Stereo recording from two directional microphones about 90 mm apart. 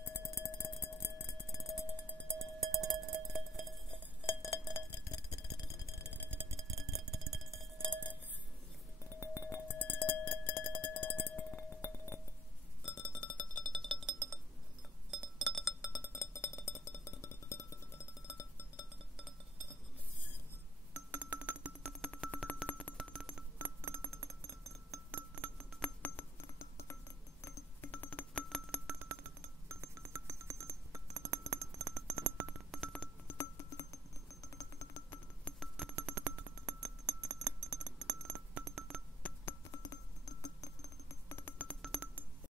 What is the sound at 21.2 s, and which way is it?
Music, 20° right (ahead or behind).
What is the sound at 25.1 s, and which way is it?
Music, 20° right (ahead or behind).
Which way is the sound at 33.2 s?
30° left (ahead or behind).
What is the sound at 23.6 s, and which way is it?
Music, 30° right (ahead or behind).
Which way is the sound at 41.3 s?
20° left (ahead or behind).